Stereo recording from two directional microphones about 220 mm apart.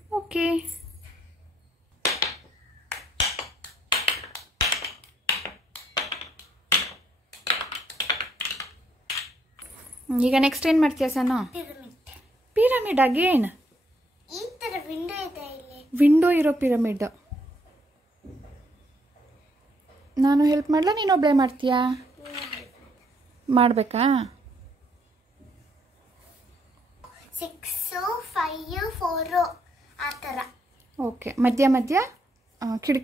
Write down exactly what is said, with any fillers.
Okay ಈಗ next ಏನು ಮಾಡ್ತೀಯಾ ಸಣ್ಣ? Pyramid again. ಈ ತರ ವಿಂಡೋ ಇದೆ ಇಲ್ಲಿ. ವಿಂಡೋ ಇರೋ ಪಿರಮಿಡ್. ನಾನು ಹೆಲ್ಪ್ ಮಾಡಲಾ, ನೀನು ಒಬ್ಬಳೇ ಮಾಡ್ತೀಯಾ? ಮಾಡಬೇಕಾ? ಸಿಕ್ಸ್ ಫೈವ್ ಫೋರ್ ಆ ಥರ. ಓಕೆ. ಮಧ್ಯ ಮಧ್ಯ ಕಿಟಕಿ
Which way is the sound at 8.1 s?
15° left (ahead or behind).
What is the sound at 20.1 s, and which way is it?
Speech, 15° right (ahead or behind).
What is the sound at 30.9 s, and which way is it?
Speech, 10° right (ahead or behind).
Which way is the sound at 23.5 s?
30° right (ahead or behind).